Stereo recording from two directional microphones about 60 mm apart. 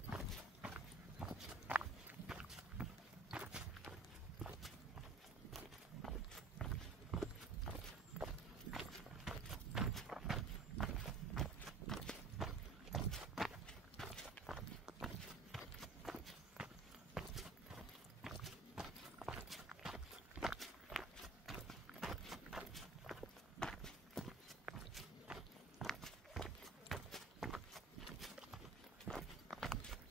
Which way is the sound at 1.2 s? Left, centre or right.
Centre.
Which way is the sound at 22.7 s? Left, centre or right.
Centre.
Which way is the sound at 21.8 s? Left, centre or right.
Centre.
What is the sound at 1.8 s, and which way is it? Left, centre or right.
Walk, centre.